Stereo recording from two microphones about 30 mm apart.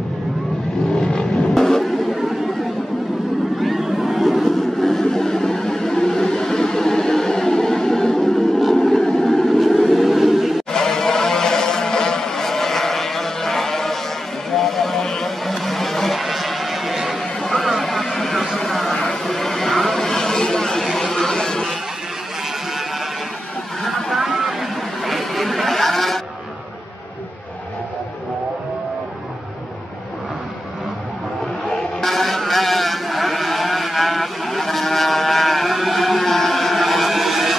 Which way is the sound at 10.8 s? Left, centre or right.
Centre.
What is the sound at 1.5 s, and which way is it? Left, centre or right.
Vehicle, centre.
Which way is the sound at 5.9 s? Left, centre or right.
Left.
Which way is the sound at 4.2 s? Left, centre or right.
Centre.